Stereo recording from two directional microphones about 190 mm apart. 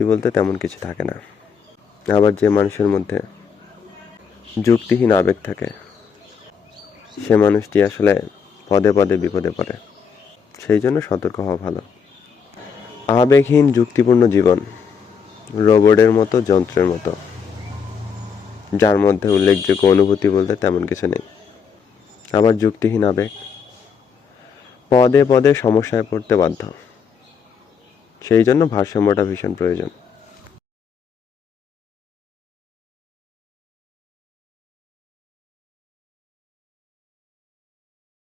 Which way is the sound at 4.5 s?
15° left (ahead or behind).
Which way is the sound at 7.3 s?
10° left (ahead or behind).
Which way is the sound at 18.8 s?
15° left (ahead or behind).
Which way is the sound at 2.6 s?
15° left (ahead or behind).